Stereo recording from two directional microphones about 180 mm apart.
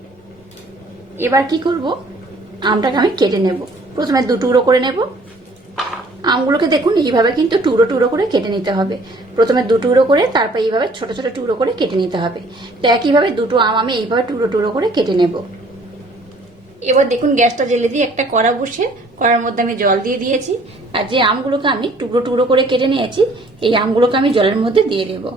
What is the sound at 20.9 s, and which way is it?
A woman's voice, 25° right (ahead or behind).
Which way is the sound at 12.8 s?
25° right (ahead or behind).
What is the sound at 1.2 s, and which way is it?
A woman's voice, 20° right (ahead or behind).